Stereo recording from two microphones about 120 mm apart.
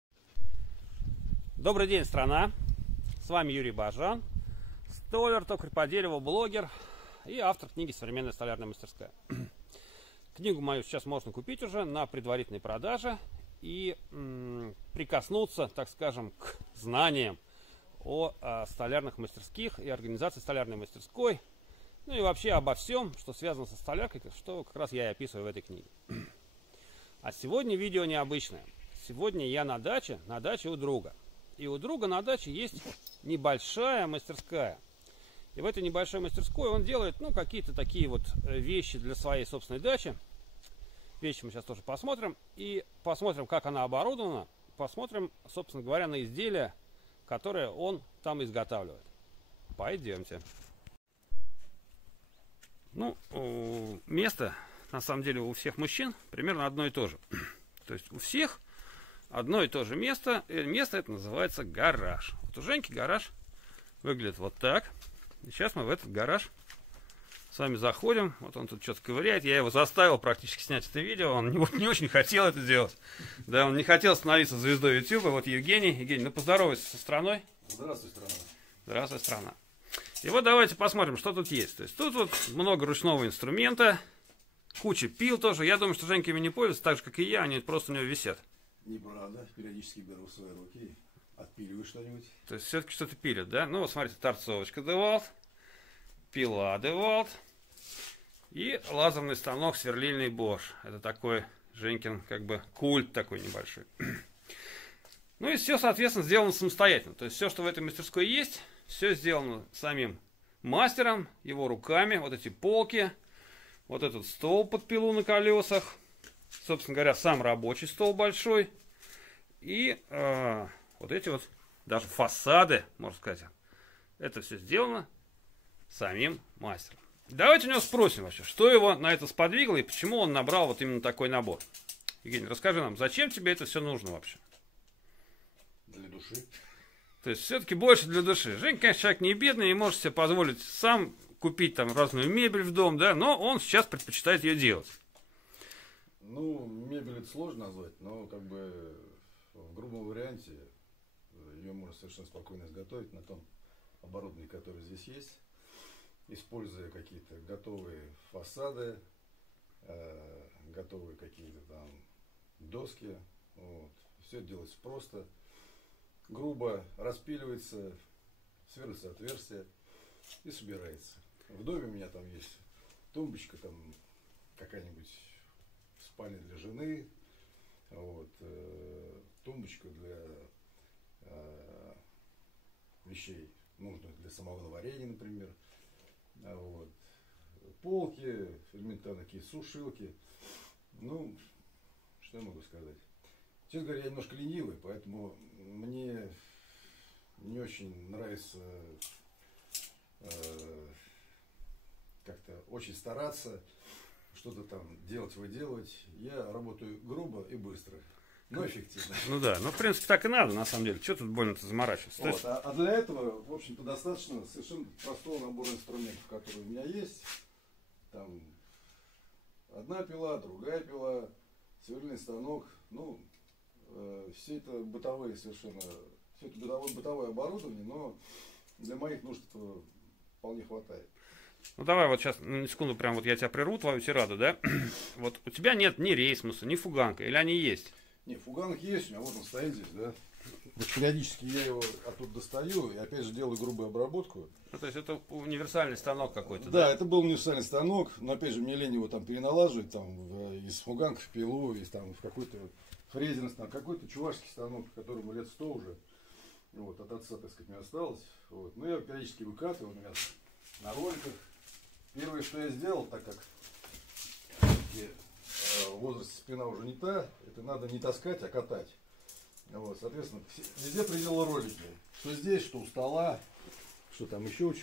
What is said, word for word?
Добрый день, страна! С вами Юрий Бажан, столяр, токарь по дереву, блогер и автор книги «Современная столярная мастерская». Книгу мою сейчас можно купить уже на предварительной продаже и м, прикоснуться, так скажем, к знаниям о, о столярных мастерских и организации столярной мастерской, ну и вообще обо всем, что связано со столяркой, что как раз я и описываю в этой книге. А сегодня видео необычное. Сегодня я на даче, на даче у друга. И у друга на даче есть небольшая мастерская. И в этой небольшой мастерской он делает, ну, какие-то такие вот вещи для своей собственной дачи. Вещи мы сейчас тоже посмотрим. И посмотрим, как она оборудована. Посмотрим, собственно говоря, на изделия, которые он там изготавливает. Пойдемте. Ну, место, на самом деле, у всех мужчин примерно одно и то же. То есть у всех одно и то же место. И место это называется гараж. Вот у Женьки гараж выглядит вот так. И сейчас мы в этот гараж с вами заходим. Вот он тут что-то ковыряет. Я его заставил практически снять это видео. Он не, не очень хотел это делать. Да, он не хотел становиться звездой ютуба. Вот Евгений. Евгений, ну поздоровайся со страной. Здравствуй, страна. Здравствуй, страна. И вот давайте посмотрим, что тут есть. То есть тут вот много ручного инструмента. Куча пил тоже. Я думаю, что Женька ими не пользуется, так же, как и я. Они просто у него висят. Неправда. Периодически беру в свои руки. Отпиливаю что-нибудь. То есть все-таки что-то пилят, да? Ну вот смотрите, торцовочка Девалт, пила Девалт и лазерный станок сверлильный Bosch. Это такой Женькин как бы культ такой небольшой. Ну и все, соответственно, сделано самостоятельно. То есть все, что в этой мастерской есть, все сделано самим мастером, его руками. Вот эти полки, вот этот стол под пилу на колесах. Собственно говоря, сам рабочий стол большой. И э, вот эти вот даже фасады, можно сказать. Это все сделано самим мастером. Давайте у него спросим вообще, что его на это сподвигло и почему он набрал вот именно такой набор. Евгений, расскажи нам, зачем тебе это все нужно вообще? Для души. То есть все-таки больше для души. Женька, конечно, человек не бедный и может себе позволить сам купить там разную мебель в дом, да, но он сейчас предпочитает ее делать. Ну, мебель это сложно назвать, но как бы в грубом варианте ее можно совершенно спокойно изготовить на том оборудовании, которое здесь есть, используя какие-то готовые фасады, э, готовые какие-то там доски. Вот. Все это делается просто, грубо распиливается, сверлится отверстие и собирается. В доме у меня там есть тумбочка, там какая-нибудь спальня для жены, вот, э, тумбочка для э, вещей, нужных для самого варенья, например, вот, полки, элементарно такие сушилки. Ну, что я могу сказать? Честно говоря, я немножко ленивый, поэтому мне не очень нравится э, как-то очень стараться что-то там делать, выделывать. Я работаю грубо и быстро, но эффективно. Ну да, ну в принципе так и надо, на самом деле. Что тут больно-то заморачиваться? Вот, а, а для этого, в общем-то, достаточно совершенно простого набора инструментов, которые у меня есть. Там одна пила, другая пила, сверлильный станок. Ну, э, все это бытовые совершенно, все это бытовое, бытовое оборудование, но для моих нужд этого вполне хватает. Ну давай вот сейчас на секунду прям вот я тебя прерву, твою тираду, да? Вот у тебя нет ни рейсмуса, ни фуганка, или они есть? Не, фуганок есть, у меня вот он стоит здесь, да? Вот периодически я его оттуда достаю и опять же делаю грубую обработку. Ну, то есть это универсальный станок какой-то, да? Да, это был универсальный станок, но опять же мне лень его там переналаживать, там из фуганка в пилу, из там в какой-то фрезерный станок, какой-то чувашский станок, которому лет сто уже, вот, от отца, так сказать, мне осталось. Вот. Но я периодически выкатываю, у меня на роликах. Первое, что я сделал, так как в возрасте спина уже не та, это надо не таскать, а катать. Вот, соответственно, везде приделал ролики. Что здесь, что у стола, что там еще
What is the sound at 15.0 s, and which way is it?
A man's voice, 55° right (ahead or behind).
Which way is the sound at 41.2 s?
55° right (ahead or behind).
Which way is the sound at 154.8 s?
25° right (ahead or behind).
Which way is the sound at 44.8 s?
60° right (ahead or behind).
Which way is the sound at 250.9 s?
90° right.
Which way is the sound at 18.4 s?
20° right (ahead or behind).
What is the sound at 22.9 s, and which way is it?
Speech, 55° right (ahead or behind).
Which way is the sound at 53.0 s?
10° right (ahead or behind).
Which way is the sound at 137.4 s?
10° right (ahead or behind).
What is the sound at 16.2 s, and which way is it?
Speech, 20° right (ahead or behind).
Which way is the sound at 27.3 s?
55° right (ahead or behind).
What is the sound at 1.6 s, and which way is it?
Speech, 20° right (ahead or behind).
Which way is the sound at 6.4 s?
55° right (ahead or behind).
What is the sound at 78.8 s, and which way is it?
Speech, 5° right (ahead or behind).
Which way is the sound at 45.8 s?
50° right (ahead or behind).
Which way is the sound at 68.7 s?
10° right (ahead or behind).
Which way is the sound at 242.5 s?
70° right (ahead or behind).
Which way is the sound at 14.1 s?
35° right (ahead or behind).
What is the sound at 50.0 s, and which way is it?
Speech, 10° right (ahead or behind).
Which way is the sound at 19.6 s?
60° right (ahead or behind).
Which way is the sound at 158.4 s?
15° right (ahead or behind).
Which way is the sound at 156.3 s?
15° right (ahead or behind).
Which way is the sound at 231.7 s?
15° right (ahead or behind).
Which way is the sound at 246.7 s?
90° right.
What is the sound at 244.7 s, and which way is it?
Speech, 5° right (ahead or behind).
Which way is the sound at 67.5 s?
10° right (ahead or behind).